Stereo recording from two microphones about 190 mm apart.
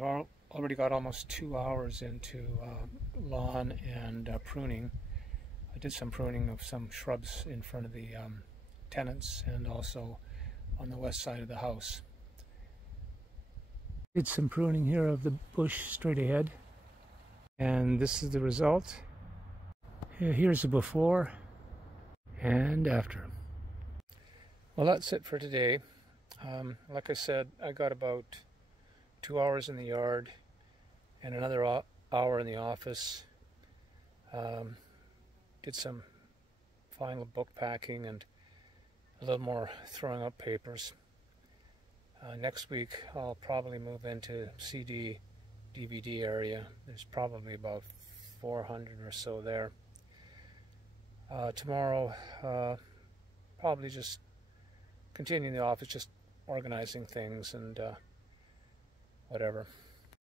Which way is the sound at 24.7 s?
25° right (ahead or behind).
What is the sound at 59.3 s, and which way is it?
Speech, 25° right (ahead or behind).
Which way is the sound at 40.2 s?
25° right (ahead or behind).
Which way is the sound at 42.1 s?
25° right (ahead or behind).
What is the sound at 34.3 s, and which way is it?
A man's voice, 20° right (ahead or behind).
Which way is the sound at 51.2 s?
25° right (ahead or behind).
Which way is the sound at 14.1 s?
10° right (ahead or behind).